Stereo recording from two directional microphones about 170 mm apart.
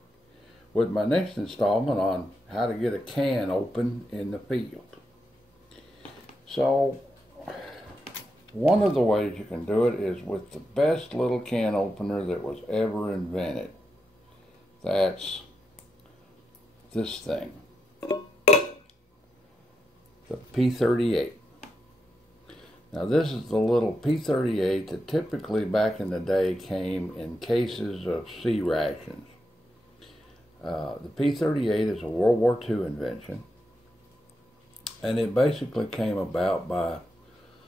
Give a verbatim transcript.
with my next installment on how to get a can open in the field. So one of the ways you can do it is with the best little can opener that was ever invented. That's this thing, the P thirty-eight. Now this is the little P thirty-eight that typically back in the day came in cases of C rations. Uh, the P thirty-eight is a World War Two invention, and it basically came about by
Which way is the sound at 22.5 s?
5° left (ahead or behind).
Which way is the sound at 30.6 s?
Centre (ahead or behind).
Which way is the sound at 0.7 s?
5° left (ahead or behind).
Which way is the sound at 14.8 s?
5° left (ahead or behind).